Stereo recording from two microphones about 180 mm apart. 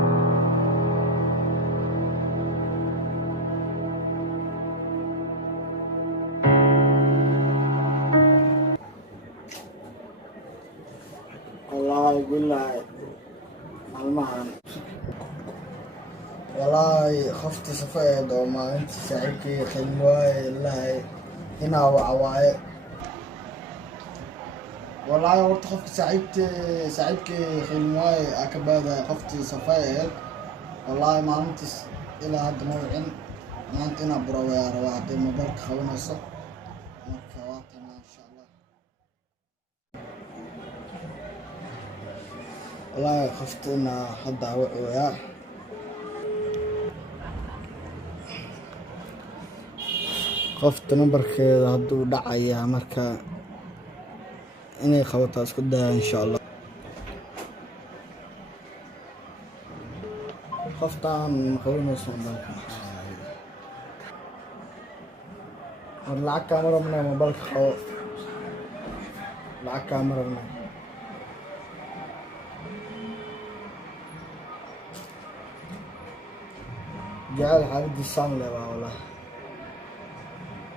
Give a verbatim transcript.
Walahi billahi maalmahan walahi khafti safeed oo maalinta saaxiibkii xilmi waaye lahay inaa waca waaye walahi horta qofka saaxiibtee saaxiibkii xilmi waaye aa ka baadaya khafti safeed walahi maalintiis ilaa hadda ma wicin maanta inaa burawayaa rabaa hadday mobaylka qabanayso marka waa tanaa insha allah والله خفت إنها حد وياه خفت نمبرك هدو دعيا مركا إني خوتها اسكدها إن شاء الله خفت عن خوينا صندوق العك كاميرا منها موبايلك خوف العك كاميرا منها جعل حالتي الصاملة والله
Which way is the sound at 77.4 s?
10° left (ahead or behind).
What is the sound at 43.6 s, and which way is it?
Speech, 15° left (ahead or behind).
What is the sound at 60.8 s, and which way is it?
Speech, 35° left (ahead or behind).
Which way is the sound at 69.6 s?
10° left (ahead or behind).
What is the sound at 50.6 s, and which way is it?
Speech, 25° left (ahead or behind).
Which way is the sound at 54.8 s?
30° left (ahead or behind).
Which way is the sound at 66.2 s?
10° left (ahead or behind).